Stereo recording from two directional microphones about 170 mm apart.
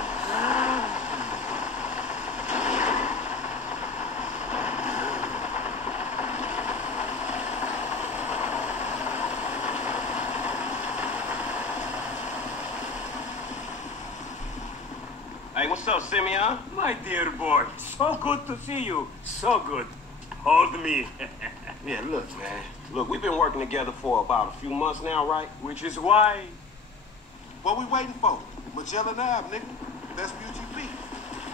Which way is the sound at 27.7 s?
45° left (ahead or behind).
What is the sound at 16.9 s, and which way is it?
A man's voice, 10° right (ahead or behind).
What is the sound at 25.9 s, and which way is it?
Speech, 40° left (ahead or behind).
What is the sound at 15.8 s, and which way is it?
Speech, 45° left (ahead or behind).